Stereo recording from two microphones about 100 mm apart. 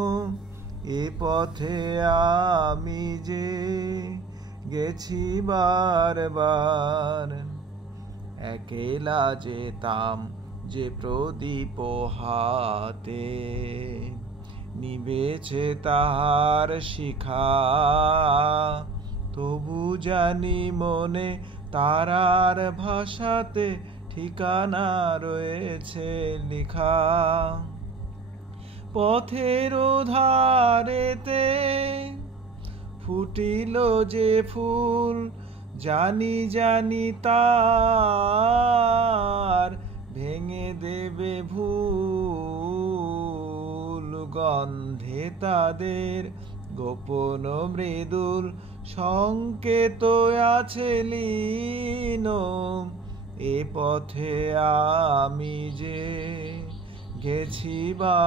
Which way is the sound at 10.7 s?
50° right (ahead or behind).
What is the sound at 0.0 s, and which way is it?
Music, 40° right (ahead or behind).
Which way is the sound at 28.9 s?
75° right (ahead or behind).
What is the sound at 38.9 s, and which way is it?
Mantra, 75° right (ahead or behind).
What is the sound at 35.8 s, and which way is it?
Mantra, 90° right.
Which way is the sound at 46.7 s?
90° right.